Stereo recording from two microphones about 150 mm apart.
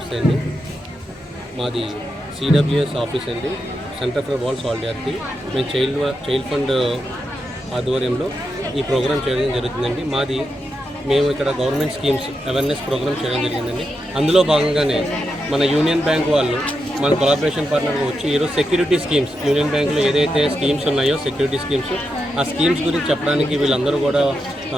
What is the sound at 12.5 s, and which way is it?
Speech, 5° right (ahead or behind).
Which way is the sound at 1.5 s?
Centre (ahead or behind).